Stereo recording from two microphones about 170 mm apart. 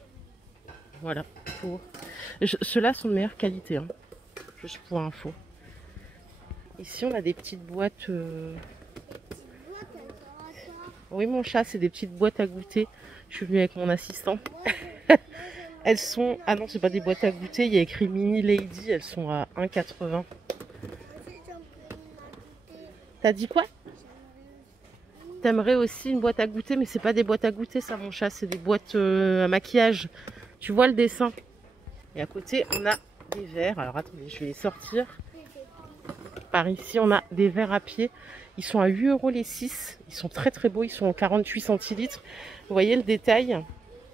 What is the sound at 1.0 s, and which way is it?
Speech, 10° left (ahead or behind).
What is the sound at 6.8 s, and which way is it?
Speech, 10° right (ahead or behind).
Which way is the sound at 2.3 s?
5° left (ahead or behind).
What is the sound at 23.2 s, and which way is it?
A woman's voice, 25° right (ahead or behind).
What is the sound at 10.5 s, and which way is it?
A woman's voice, centre (ahead or behind).